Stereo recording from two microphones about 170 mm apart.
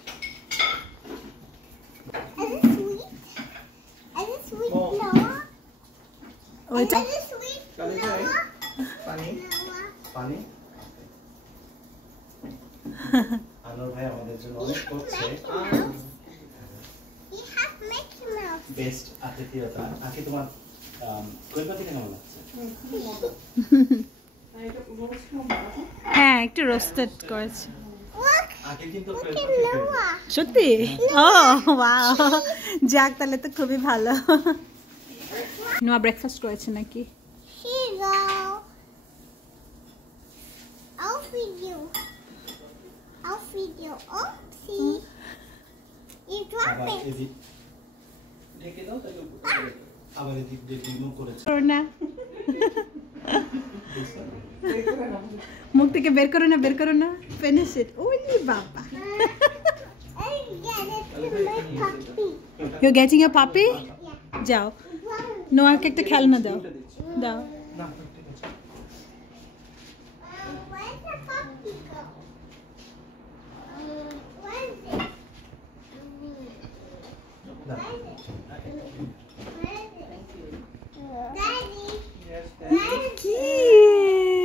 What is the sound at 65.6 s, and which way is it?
A woman's voice, 50° left (ahead or behind).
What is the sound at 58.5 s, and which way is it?
Dog, 60° left (ahead or behind).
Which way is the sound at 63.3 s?
55° left (ahead or behind).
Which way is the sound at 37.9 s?
15° right (ahead or behind).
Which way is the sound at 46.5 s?
20° right (ahead or behind).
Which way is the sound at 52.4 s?
50° left (ahead or behind).